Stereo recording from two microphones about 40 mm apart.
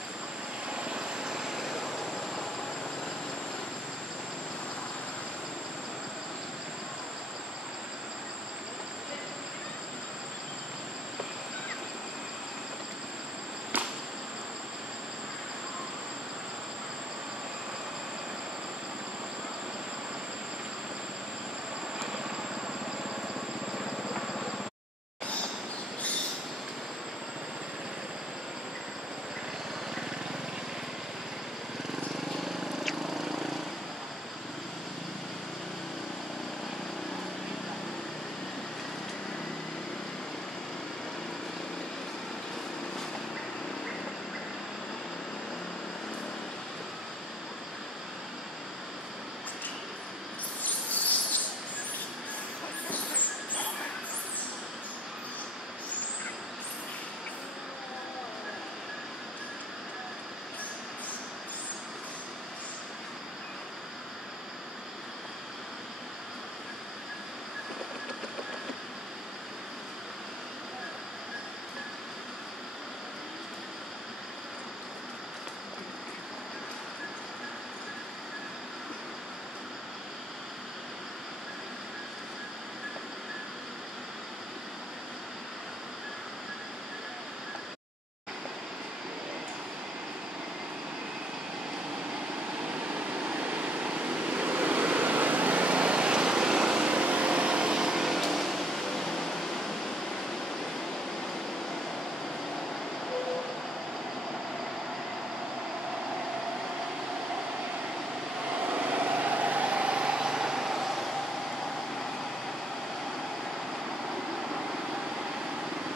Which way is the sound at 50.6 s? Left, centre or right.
Left.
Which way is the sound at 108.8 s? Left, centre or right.
Right.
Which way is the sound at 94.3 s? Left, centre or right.
Right.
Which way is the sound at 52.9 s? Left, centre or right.
Left.